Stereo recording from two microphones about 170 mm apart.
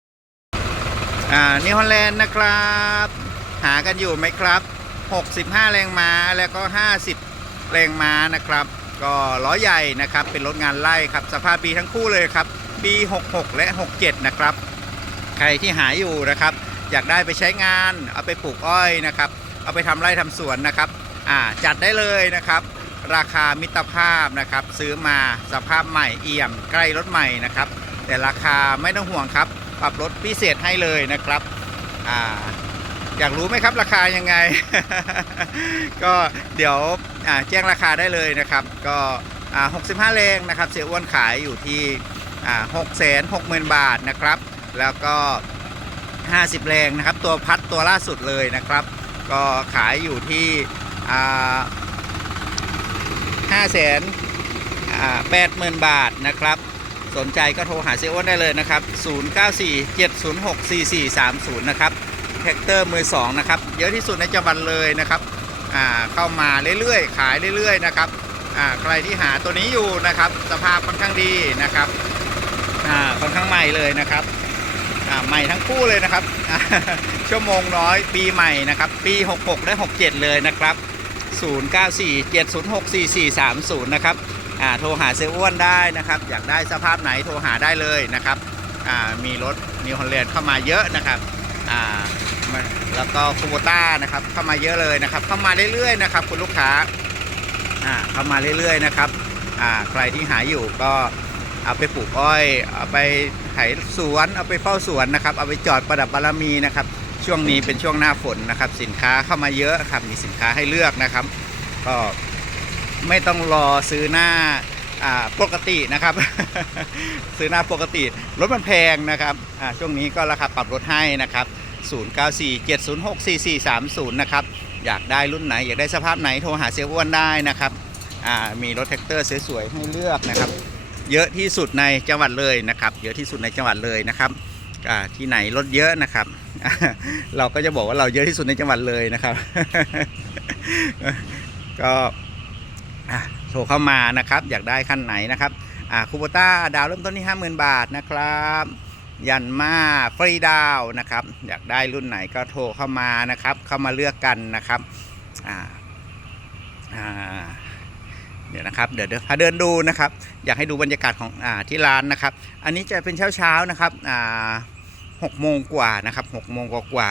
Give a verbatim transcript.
อ่านิวฮอลแลนด์นะครับหากันอยู่ไหมครับหกสิบห้าแรงม้าแล้วก็ห้าสิบแรงม้านะครับก็ล้อใหญ่นะครับเป็นรถงานไล่ครับสภาพปีทั้งคู่เลยครับปีหกหกและหกเจ็ดนะครับใครที่หาอยู่นะครับอยากได้ไปใช้งานเอาไปปลูกอ้อยนะครับเอาไปทำไร่ทำสวนนะครับอ่าจัดได้เลยนะครับราคามิตรภาพนะครับซื้อมาสภาพใหม่เอี่ยมใกล้รถใหม่นะครับแต่ราคาไม่ต้องห่วงครับปรับลดพิเศษให้เลยนะครับอ่าอยากรู้ไหมครับราคายังไง ก็เดี๋ยวแจ้งราคาได้เลยนะครับก็หกสิบห้าแรงนะครับเสียอ้วนขายอยู่ที่หกแสนหกหมื่นบาทนะครับแล้วก็ห้าสิบแรงนะครับตัวพัดตัวล่าสุดเลยนะครับก็ขายอยู่ที่ห้าแสนแปดหมื่นบาทนะครับสนใจก็โทรหาเสียอ้วนได้เลยนะครับศูนย์ เก้า สี่ เจ็ด ศูนย์ หก สี่ สี่ สาม ศูนย์นะครับแท็กเตอร์มือสองนะครับเยอะที่สุดในจังหวัดเลยนะครับอ่าเข้ามาเรื่อยๆขายเรื่อยๆนะครับอ่าใครที่หาตัวนี้อยู่นะครับสภาพค่อนข้างดีนะครับอ่าค่อนข้างใหม่เลยนะครับอ่าใหม่ทั้งคู่เลยนะครับชั่วโมงน้อยปีใหม่นะครับปีหกหกและหกเจ็ดเลยนะครับศูนย์ เก้า สี่ เจ็ด ศูนย์ หก สี่ สี่ สาม ศูนย์นะครับอ่าโทรหาเซอ้วนได้นะครับอยากได้สภาพไหนโทรหาได้เลยนะครับอ่ามีรถนิวฮอลแลนด์เข้ามาเยอะนะครับอ่าแล้วก็คูโบต้านะครับเข้ามาเยอะเลยนะครับเข้ามาเรื่อยๆนะครับคุณลูกค้าอ่าเข้ามาเรื่อยๆนะครับอ่าใครที่หาอยู่ก็เอาไปปลูกอ้อยเอาไปไถสวนเอาไปเฝ้าสวนนะครับเอาไปจอดประดับบารมีนะครับช่วงนี้เป็นช่วงหน้าฝนนะครับสินค้าเข้ามาเยอะครับมีสินค้าให้เลือกนะครับก็ไม่ต้องรอซื้อหน้าอ่าปกตินะครับ ซื้อหน้าปกติรถมันแพงนะครับอ่าช่วงนี้ก็ราคาปรับลดให้นะครับศูนย์ เก้า สี่ เจ็ด ศูนย์ หก สี่ สี่ สาม ศูนย์นะครับอยากได้รุ่นไหนอยากได้สภาพไหนโทรหาเสียอ้วนได้นะครับอ่ามีรถแท็กเตอร์สวยๆให้เลือกนะครับเยอะที่สุดในจังหวัดเลยนะครับเยอะที่สุดในจังหวัดเลยนะครับอ่าที่ไหนรถเยอะนะครับ เราก็จะบอกว่าเราเยอะที่สุดในจังหวัดเลยนะครับ ก็โทรเข้ามานะครับอยากได้คันไหนนะครับอ่าคูโบต้าดาวเริ่มต้นที่ ห้าหมื่น บาทนะครับยันมาฟรีดาวนะครับอยากได้รุ่นไหนก็โทรเข้ามานะครับเข้ามาเลือกกันนะครับอ่าอ่าเดี๋ยวนะครับเดี๋ยวพาเดินดูนะครับอยากให้ดูบรรยากาศของอ่าที่ร้านนะครับอันนี้จะเป็นเช้าเช้านะครับอ่าหกโมงกว่านะครับหกโมงกว่า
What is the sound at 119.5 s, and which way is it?
Speech, 10° left (ahead or behind).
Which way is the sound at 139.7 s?
15° left (ahead or behind).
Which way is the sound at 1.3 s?
5° left (ahead or behind).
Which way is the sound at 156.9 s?
10° left (ahead or behind).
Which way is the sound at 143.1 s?
15° left (ahead or behind).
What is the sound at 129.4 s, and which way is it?
Speech, 25° left (ahead or behind).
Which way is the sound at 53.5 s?
5° right (ahead or behind).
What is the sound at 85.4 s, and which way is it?
Speech, 15° left (ahead or behind).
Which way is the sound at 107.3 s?
5° left (ahead or behind).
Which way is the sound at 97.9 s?
15° left (ahead or behind).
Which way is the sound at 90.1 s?
Centre (ahead or behind).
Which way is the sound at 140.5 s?
10° left (ahead or behind).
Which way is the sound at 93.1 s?
5° left (ahead or behind).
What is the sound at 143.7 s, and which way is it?
A man's voice, 5° left (ahead or behind).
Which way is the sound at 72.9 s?
Centre (ahead or behind).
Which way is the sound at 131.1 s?
5° right (ahead or behind).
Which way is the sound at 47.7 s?
10° left (ahead or behind).